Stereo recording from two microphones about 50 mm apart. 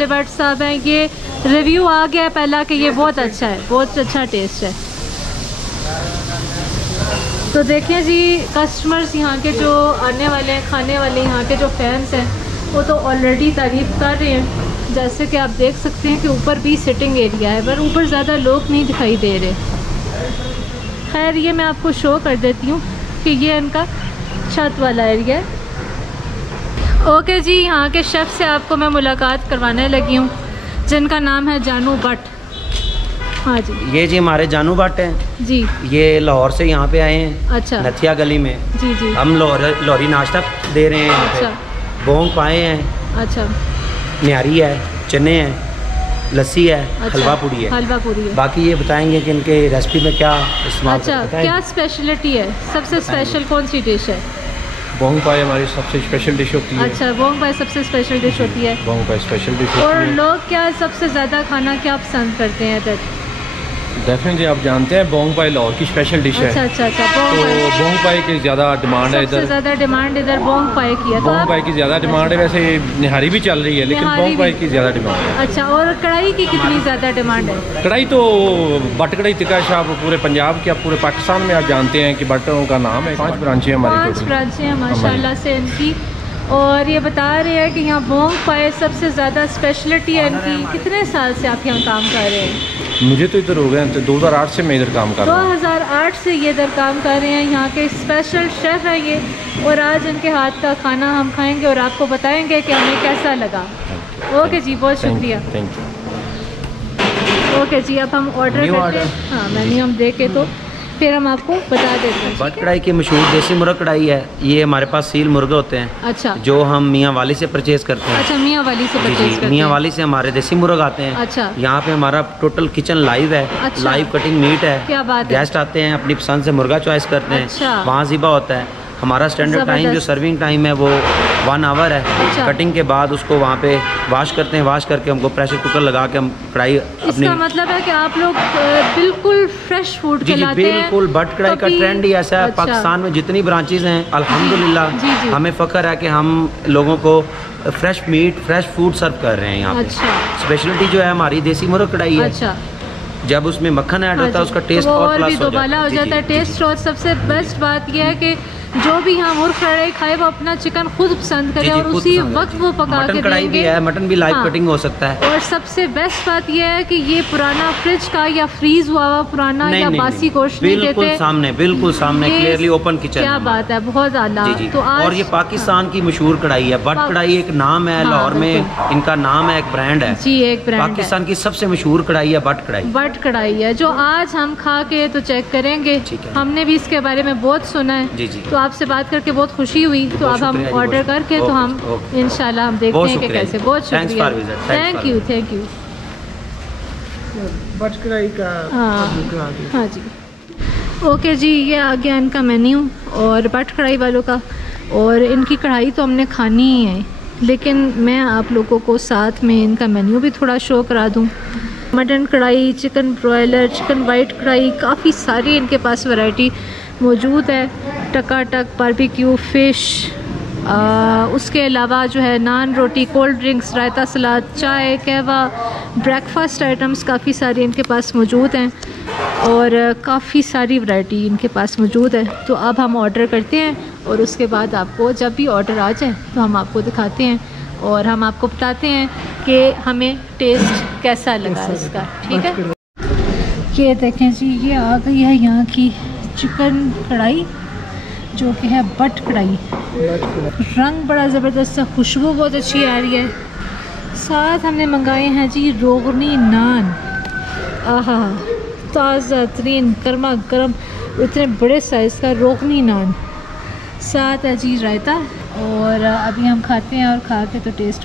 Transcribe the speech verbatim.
But साहब हैं, ये रिव्यू आ गया पहला कि ये बहुत अच्छा है, बहुत अच्छा टेस्ट है। तो देखें जी, कस्टमर्स यहाँ के जो आने वाले हैं, खाने वाले यहाँ के जो फैंस हैं, वो तो ऑलरेडी तारीफ़ कर रहे हैं। जैसे कि आप देख सकते हैं कि ऊपर भी सिटिंग एरिया है, पर ऊपर ज़्यादा लोग नहीं दिखाई दे रहे। खैर ये मैं आपको शो कर देती हूँ कि ये इनका छत वाला एरिया है। ओके जी, यहाँ के शेफ़ से आपको मैं मुलाकात करवाने लगी हूँ, जिनका नाम है जानू भट्ट। हाँ जी, ये जी हमारे जानू भट्ट हैं जी। ये लाहौर से यहाँ पे आए हैं। अच्छा। नथिया गली में जी जी। हम लाहौर लाहौरी नाश्ता दे रहे हैं। अच्छा। बोंग पाए हैं। अच्छा। न्यारी है, चने हैं, लस्सी है। अच्छा। हलवा पूरी है। हलवा पूरी है। बाकी ये बताएंगे कि इनके रेसिपी में क्या इस्तेमाल। अच्छा, क्या स्पेशलिटी है, सबसे स्पेशल कौन सी डिश है? बोंग पाए हमारी सबसे स्पेशल डिश होती है। अच्छा, बोंग पाए सबसे स्पेशल डिश होती है। बोंग पाए स्पेशल डिश होती है। और लोग क्या सबसे ज़्यादा खाना क्या पसंद करते हैं इधर? डेफिनेटली आप जानते हैं बोंग पाए लाहौर की स्पेशल डिश है। अच्छा अच्छा अच्छा। तो बोंग पाए की ज़्यादा डिमांड है इधर, सबसे ज़्यादा डिमांड इधर बोंग पाए की है। बोंग पाए की ज़्यादा डिमांड है, वैसे निहारी भी चल रही है लेकिन बोंग पाए की ज़्यादा डिमांड है। अच्छा, और कढ़ाई की कितनी ज़्यादा डिमांड है? कढ़ाई तो बट कढ़ाई तिक्का शाह पूरे पंजाब के, पूरे पाकिस्तान में आप जानते हैं कि बटों का नाम है। पाँच ब्रांचें हमारी, पाँच ब्रांचें हैं माशाल्लाह से इनकी। और ये बता रहे हैं कि यहाँ बोंग पाए सबसे ज़्यादा स्पेशलिटी है इनकी। कितने साल से आप यहाँ काम कर रहे हैं? मुझे तो इधर हो गए तो दो हज़ार आठ से मैं इधर काम कर रहा हूँ। दो हज़ार आठ से ये इधर काम कर रहे हैं। यहाँ के स्पेशल शेफ़ हैं ये, और आज इनके हाथ का खाना हम खाएंगे और आपको बताएंगे कि हमें कैसा लगा। ओके जी, बहुत शुक्रिया। Thank you. ओके जी, अब हम ऑर्डर करते हैं। हाँ, मेन्यू हम देखे तो फिर हम आपको बता देते हैं। बट कढ़ाई की मशहूर देसी मुर्ग कढ़ाई है। ये हमारे पास सील मुर्गे होते हैं। अच्छा। जो हम मियाँ वाली से परचेज़ करते हैं। अच्छा, मियाँ वाली से परचेज़ करते हैं। मियाँ वाली से हमारे देसी मुर्ग आते हैं। अच्छा। यहाँ पे हमारा टोटल किचन लाइव है। अच्छा। लाइव कटिंग मीट है। क्या बात है। गेस्ट आते हैं, अपनी पसंद से मुर्गा चॉइस करते हैं। अच्छा। वहाँ ज़िबा होता है। हमारा स्टैंडर्ड टाइम जो सर्विंग टाइम है वो वन आवर है। अच्छा। कटिंग के बाद उसको वहाँ पे वॉश करते हैं, वॉश करके हमको प्रेशर कुकर लगा के हम कढ़ाई अपनी। इसका मतलब है कि आप लोग बिल्कुल फ्रेश फूड खिलाते हैं। बिल्कुल, बट कढ़ाई का ट्रेंड ही ऐसा है। अच्छा। पाकिस्तान में जितनी ब्रांचेज हैं अल्हम्दुलिल्लाह हमें फ़ख्र है कि हम लोगों को फ्रेश मीट, फ्रेश फूड सर्व कर रहे हैं यहाँ पे। स्पेशलिटी जो है हमारी देसी मुर्ग कढ़ाई है। अच्छा। जब उसमें मक्खन ऐड होता है उसका टेस्ट और प्लस हो जाता है टेस्ट। और सबसे बेस्ट बात यह है कि जो भी यहाँ मुर्ग कढ़ाई खाए वो अपना चिकन खुद पसंद करे और उसी वक्त वो पका के कढ़ाई भी है। मटन भी लाइव कटिंग हो सकता है। और सबसे बेस्ट बात यह है कि ये पुराना फ्रिज का या फ्रीज हुआ हुआ पुराना या बासी गोश्त नहीं देते। बिल्कुल सामने, बिल्कुल सामने क्लियरली ओपन किचन। क्या बात है, बहुत आला। तो और ये पाकिस्तान की मशहूर कढ़ाई है। बट कढ़ाई एक नाम है, लाहौर में इनका नाम है, एक ब्रांड है जी, एक ब्रांड। पाकिस्तान की सबसे मशहूर कढ़ाई है बट कढ़ाई। बट कढ़ाई है जो आज हम खा के तो चेक करेंगे। हमने भी इसके बारे में बहुत सुना है, तो आपसे बात करके बहुत खुशी हुई। तो अब हम ऑर्डर करके तो हम इंशाल्लाह हम देखते हैं कि कैसे। बहुत शुक्रिया, thank you thank you. But कढ़ाई का हाँ जी। ओके जी, ये आ गया इनका मेन्यू और बट कढ़ाई वालों का। और इनकी कढ़ाई तो हमने खानी ही है, लेकिन मैं आप लोगों को साथ में इनका मेन्यू भी थोड़ा शो करा दूँ। मटन कढ़ाई, चिकन ब्रॉयलर, चिकन वाइट कढ़ाई, काफ़ी सारी इनके पास वैरायटी मौजूद है। टकाटक, बारबेक्यू, फ़िश, उसके अलावा जो है नान, रोटी, कोल्ड ड्रिंक्स, रायता, सलाद, चाय, कहवा, ब्रेकफास्ट आइटम्स काफ़ी सारी इनके पास मौजूद हैं और काफ़ी सारी वैरायटी इनके पास मौजूद है। तो अब हम ऑर्डर करते हैं और उसके बाद आपको जब भी ऑर्डर आ जाए तो हम आपको दिखाते हैं और हम आपको बताते हैं कि हमें टेस्ट कैसा लगा इसका। ठीक है, ये देखें जी, ये आ गई है यहाँ की चिकन कढ़ाई जो कि है बट कढ़ाई। रंग बड़ा ज़बरदस्त है, खुशबू बहुत अच्छी आ रही है। साथ हमने मंगाए हैं जी रोगनी नान। आहा, ताज़ा तरीन गर्मा गर्म इतने बड़े साइज़ का रोगनी नान। साथ है जी रायता। और अभी हम खाते हैं और खा के तो टेस्ट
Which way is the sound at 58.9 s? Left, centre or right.
Right.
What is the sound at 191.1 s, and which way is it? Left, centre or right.
A woman's voice, centre.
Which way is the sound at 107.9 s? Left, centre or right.
Left.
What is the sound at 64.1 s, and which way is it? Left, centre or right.
Speech, centre.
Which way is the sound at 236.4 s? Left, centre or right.
Centre.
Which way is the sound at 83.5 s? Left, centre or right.
Centre.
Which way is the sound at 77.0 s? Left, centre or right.
Centre.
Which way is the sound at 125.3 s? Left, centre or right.
Centre.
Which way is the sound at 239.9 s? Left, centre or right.
Right.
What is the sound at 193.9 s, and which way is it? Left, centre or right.
Speech, centre.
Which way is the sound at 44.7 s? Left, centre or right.
Centre.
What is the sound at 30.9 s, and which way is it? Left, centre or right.
A woman's voice, centre.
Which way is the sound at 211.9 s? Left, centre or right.
Centre.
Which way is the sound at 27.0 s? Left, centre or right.
Centre.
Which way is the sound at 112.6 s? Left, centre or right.
Centre.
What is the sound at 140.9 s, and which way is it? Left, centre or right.
Speech, centre.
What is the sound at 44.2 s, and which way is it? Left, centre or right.
Speech, centre.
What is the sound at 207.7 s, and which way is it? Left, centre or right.
A woman's voice, centre.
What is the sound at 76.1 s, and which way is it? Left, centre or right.
Speech, centre.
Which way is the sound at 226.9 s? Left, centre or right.
Centre.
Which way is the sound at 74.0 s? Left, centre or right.
Centre.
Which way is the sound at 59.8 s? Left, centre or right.
Centre.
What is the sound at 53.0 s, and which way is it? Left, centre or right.
Speech, centre.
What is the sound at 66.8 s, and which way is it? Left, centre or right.
Speech, centre.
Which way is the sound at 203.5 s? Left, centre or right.
Centre.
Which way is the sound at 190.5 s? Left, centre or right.
Centre.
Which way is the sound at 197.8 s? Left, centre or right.
Centre.